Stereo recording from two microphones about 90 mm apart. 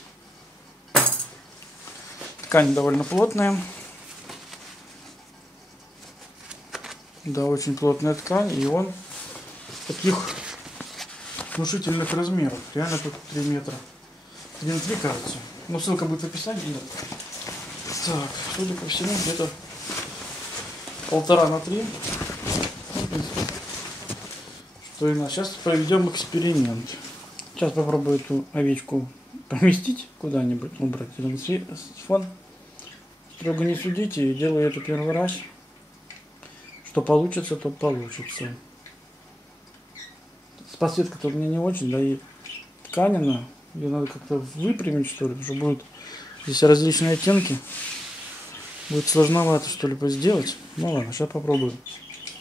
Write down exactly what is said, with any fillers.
Ткань довольно плотная. Да, очень плотная ткань, и он таких внушительных размеров. Реально тут три метра. один три, кажется. Но ссылка будет в описании. Нет. Так, судя по всему, где-то полтора на три. Что и нас. Сейчас проведем эксперимент. Сейчас попробую эту овечку поместить куда-нибудь, убрать один фон. Строго не судите, делаю это первый раз. Что получится, то получится. Подсветка-то у меня не очень, да, и тканина, ее надо как-то выпрямить, что ли, потому что будут здесь различные оттенки. Будет сложновато, что ли, сделать. Ну ладно, сейчас попробую.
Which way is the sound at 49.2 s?
30° left (ahead or behind).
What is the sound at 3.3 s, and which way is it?
Speech, 30° left (ahead or behind).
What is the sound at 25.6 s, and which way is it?
Speech, 45° left (ahead or behind).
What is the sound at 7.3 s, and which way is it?
Speech, 35° left (ahead or behind).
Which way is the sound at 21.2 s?
45° left (ahead or behind).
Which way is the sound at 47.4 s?
25° left (ahead or behind).